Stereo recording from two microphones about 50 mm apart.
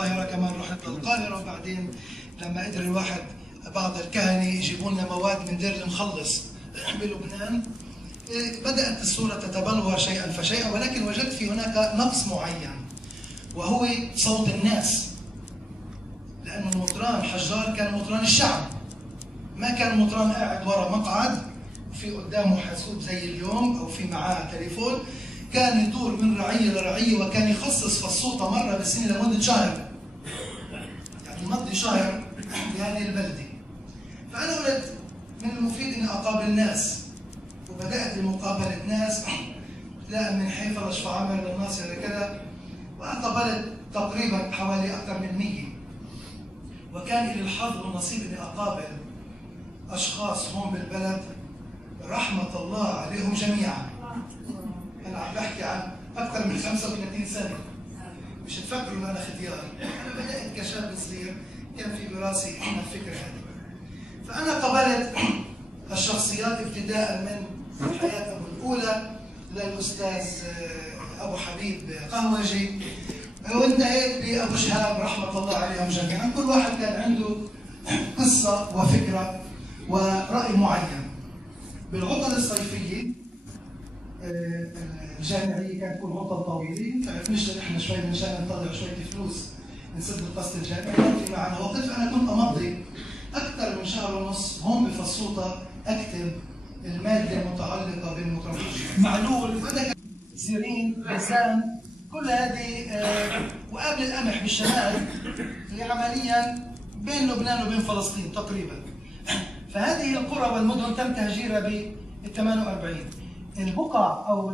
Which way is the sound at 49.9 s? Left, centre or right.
Centre.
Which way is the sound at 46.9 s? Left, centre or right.
Centre.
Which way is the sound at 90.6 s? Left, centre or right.
Centre.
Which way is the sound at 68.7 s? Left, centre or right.
Centre.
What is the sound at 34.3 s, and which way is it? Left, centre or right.
A woman's voice, centre.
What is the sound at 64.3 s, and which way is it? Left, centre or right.
A man's voice, centre.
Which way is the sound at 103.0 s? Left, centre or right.
Right.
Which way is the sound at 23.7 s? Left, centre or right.
Centre.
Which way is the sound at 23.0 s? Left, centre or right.
Centre.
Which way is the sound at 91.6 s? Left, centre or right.
Centre.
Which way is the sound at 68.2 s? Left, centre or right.
Centre.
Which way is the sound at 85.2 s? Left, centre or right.
Centre.